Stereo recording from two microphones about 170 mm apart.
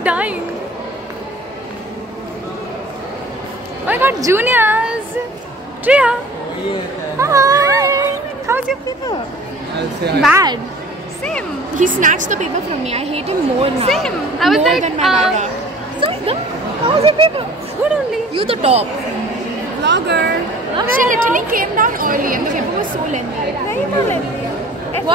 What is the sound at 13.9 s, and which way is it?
A woman's voice, centre (ahead or behind).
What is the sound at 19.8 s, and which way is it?
Speech, 90° right.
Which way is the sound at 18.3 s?
35° right (ahead or behind).